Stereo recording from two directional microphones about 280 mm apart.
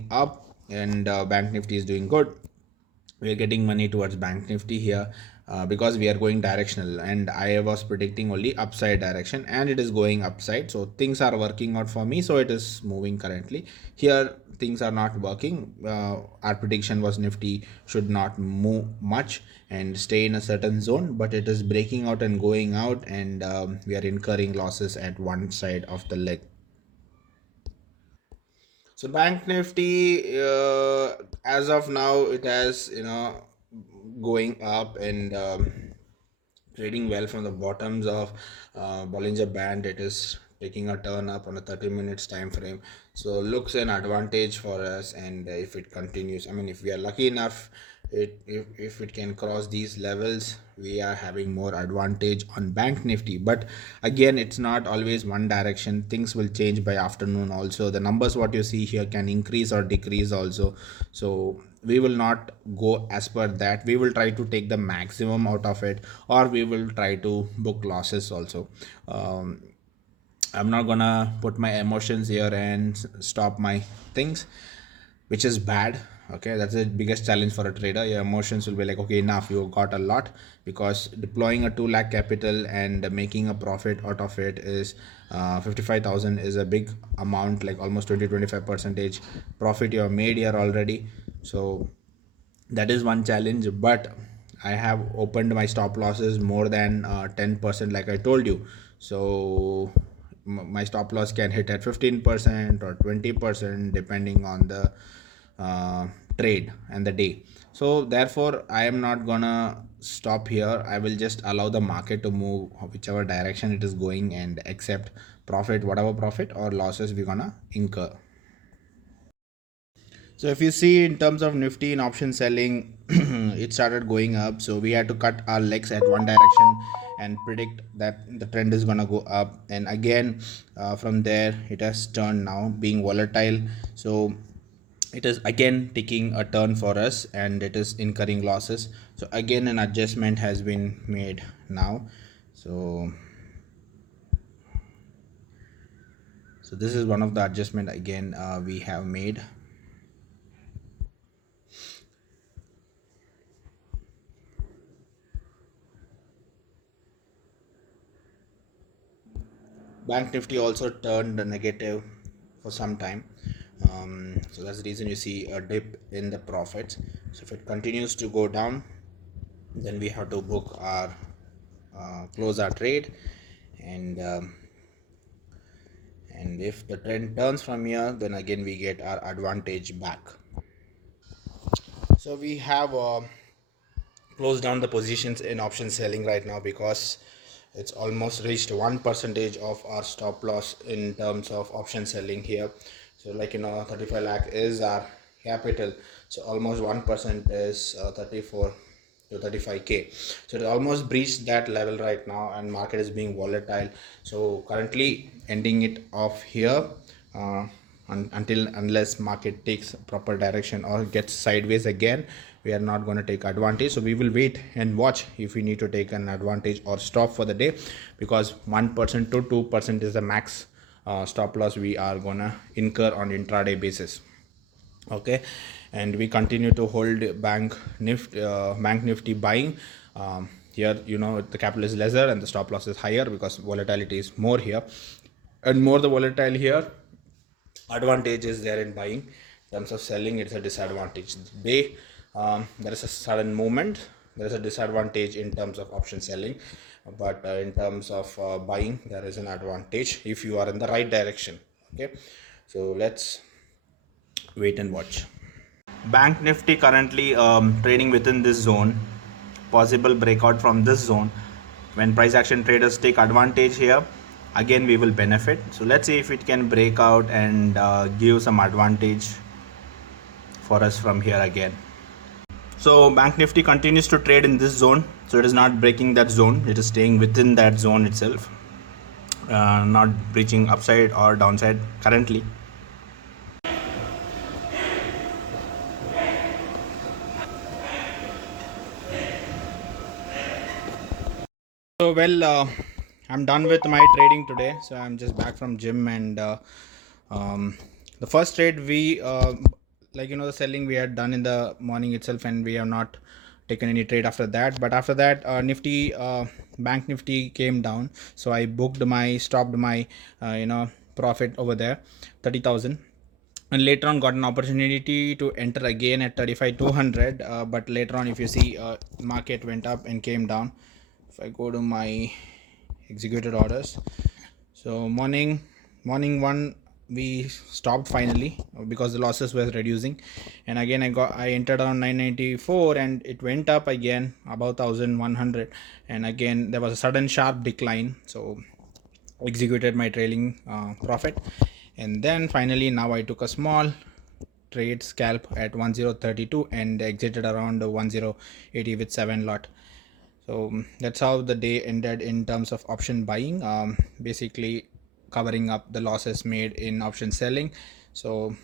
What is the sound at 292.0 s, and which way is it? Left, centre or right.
Speech, right.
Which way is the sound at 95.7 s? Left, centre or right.
Right.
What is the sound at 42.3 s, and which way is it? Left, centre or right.
Speech, right.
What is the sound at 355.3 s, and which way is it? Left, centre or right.
Speech, right.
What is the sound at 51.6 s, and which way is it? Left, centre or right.
Speech, right.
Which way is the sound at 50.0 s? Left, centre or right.
Right.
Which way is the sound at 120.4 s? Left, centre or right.
Centre.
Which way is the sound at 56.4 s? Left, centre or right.
Right.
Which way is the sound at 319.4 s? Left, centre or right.
Right.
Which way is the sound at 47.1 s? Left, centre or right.
Right.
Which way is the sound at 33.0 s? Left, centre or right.
Right.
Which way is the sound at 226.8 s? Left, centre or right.
Right.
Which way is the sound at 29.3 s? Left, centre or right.
Right.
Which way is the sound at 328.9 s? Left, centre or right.
Right.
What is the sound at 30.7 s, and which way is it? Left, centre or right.
Speech, right.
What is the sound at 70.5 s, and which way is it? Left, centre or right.
Speech, right.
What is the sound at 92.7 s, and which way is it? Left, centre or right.
A man's voice, right.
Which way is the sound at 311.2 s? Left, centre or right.
Right.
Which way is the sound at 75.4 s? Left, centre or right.
Right.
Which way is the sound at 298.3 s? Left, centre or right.
Right.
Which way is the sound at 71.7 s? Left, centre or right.
Right.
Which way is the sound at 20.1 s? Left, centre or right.
Centre.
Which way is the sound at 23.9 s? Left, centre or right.
Right.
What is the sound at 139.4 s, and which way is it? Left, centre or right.
Speech, centre.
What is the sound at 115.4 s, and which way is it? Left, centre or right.
Speech, right.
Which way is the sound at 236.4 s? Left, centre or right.
Right.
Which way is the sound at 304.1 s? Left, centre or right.
Right.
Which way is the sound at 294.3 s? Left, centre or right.
Right.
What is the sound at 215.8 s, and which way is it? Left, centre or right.
Speech, right.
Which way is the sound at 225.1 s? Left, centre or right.
Right.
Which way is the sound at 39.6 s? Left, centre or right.
Right.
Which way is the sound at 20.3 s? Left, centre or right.
Right.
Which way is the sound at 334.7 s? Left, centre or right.
Right.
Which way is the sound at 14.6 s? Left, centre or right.
Right.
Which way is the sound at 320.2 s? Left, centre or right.
Centre.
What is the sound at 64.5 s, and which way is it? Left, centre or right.
Speech, right.